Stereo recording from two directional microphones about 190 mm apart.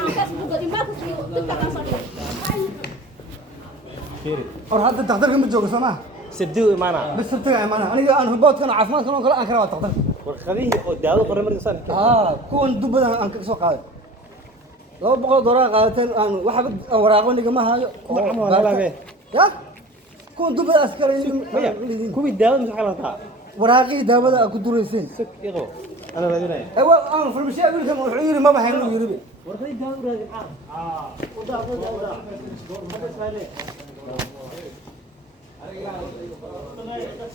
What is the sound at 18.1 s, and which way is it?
Speech, 5° right (ahead or behind).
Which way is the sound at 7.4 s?
25° right (ahead or behind).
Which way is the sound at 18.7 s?
5° right (ahead or behind).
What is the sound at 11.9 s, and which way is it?
A man's voice, 30° right (ahead or behind).